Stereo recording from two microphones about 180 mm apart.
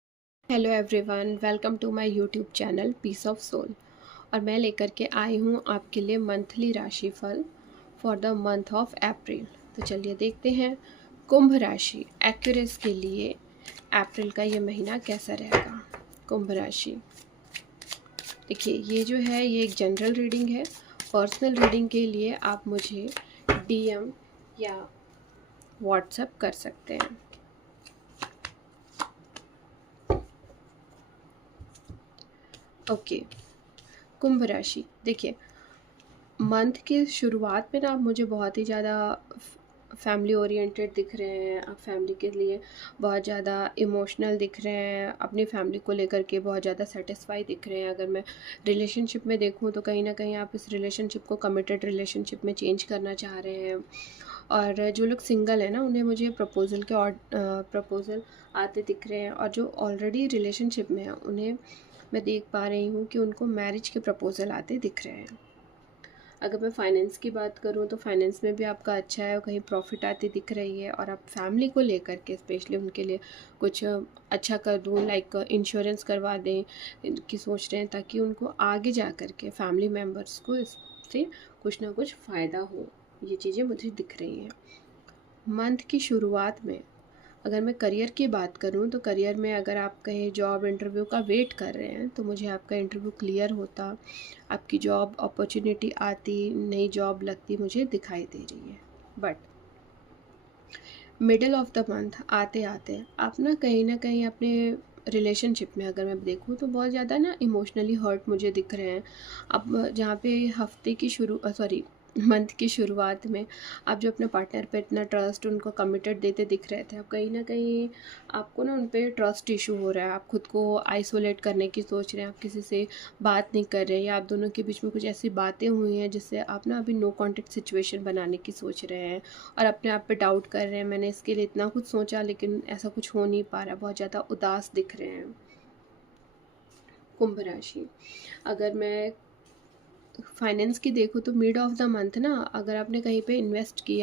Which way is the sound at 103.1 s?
55° right (ahead or behind).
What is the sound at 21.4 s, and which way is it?
Speech, 50° right (ahead or behind).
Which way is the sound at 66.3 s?
60° right (ahead or behind).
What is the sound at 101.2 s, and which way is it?
A woman's voice, 60° right (ahead or behind).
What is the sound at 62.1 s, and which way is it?
Speech, 55° right (ahead or behind).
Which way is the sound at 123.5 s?
50° right (ahead or behind).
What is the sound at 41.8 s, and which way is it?
Speech, 60° right (ahead or behind).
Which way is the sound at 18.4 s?
55° right (ahead or behind).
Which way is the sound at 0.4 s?
45° right (ahead or behind).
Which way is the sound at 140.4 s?
55° right (ahead or behind).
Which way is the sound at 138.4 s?
60° right (ahead or behind).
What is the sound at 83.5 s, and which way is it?
A woman's voice, 55° right (ahead or behind).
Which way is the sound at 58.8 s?
60° right (ahead or behind).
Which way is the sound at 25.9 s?
50° right (ahead or behind).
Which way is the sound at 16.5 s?
50° right (ahead or behind).